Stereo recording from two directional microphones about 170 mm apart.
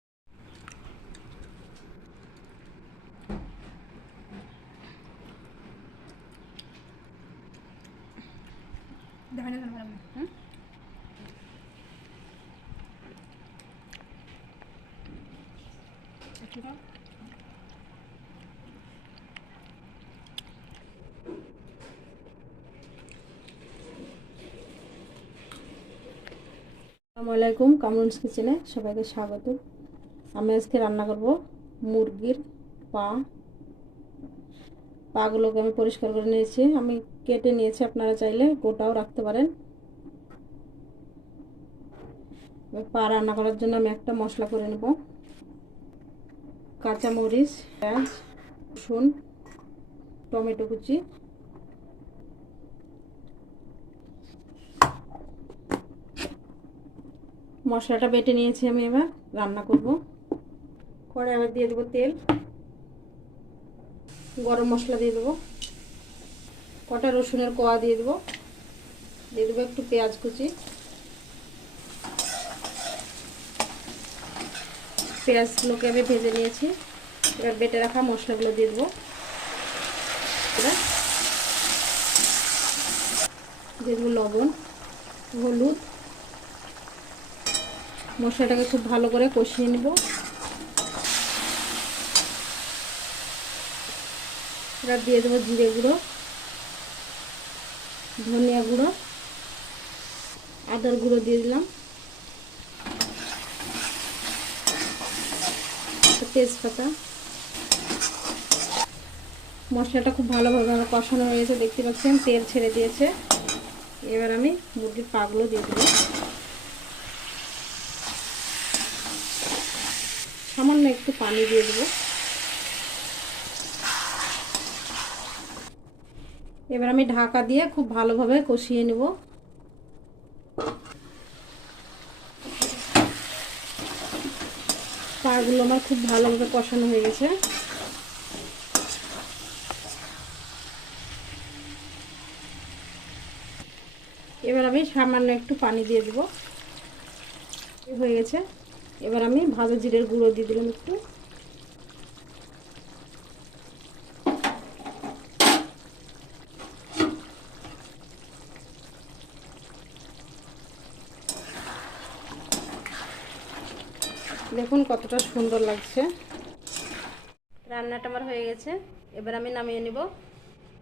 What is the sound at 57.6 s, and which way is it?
A woman's voice, 35° right (ahead or behind).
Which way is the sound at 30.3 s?
25° right (ahead or behind).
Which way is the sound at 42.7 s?
30° right (ahead or behind).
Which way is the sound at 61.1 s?
40° right (ahead or behind).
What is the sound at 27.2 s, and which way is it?
Speech, 25° right (ahead or behind).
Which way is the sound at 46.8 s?
35° right (ahead or behind).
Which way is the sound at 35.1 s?
25° right (ahead or behind).